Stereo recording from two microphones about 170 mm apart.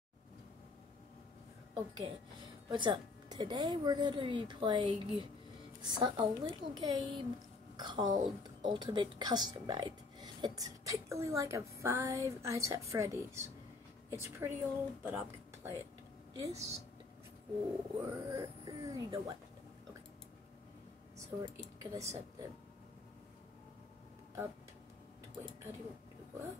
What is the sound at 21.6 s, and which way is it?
A woman's voice, 15° right (ahead or behind).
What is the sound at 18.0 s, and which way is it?
Speech, 20° right (ahead or behind).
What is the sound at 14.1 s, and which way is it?
A woman's voice, 15° right (ahead or behind).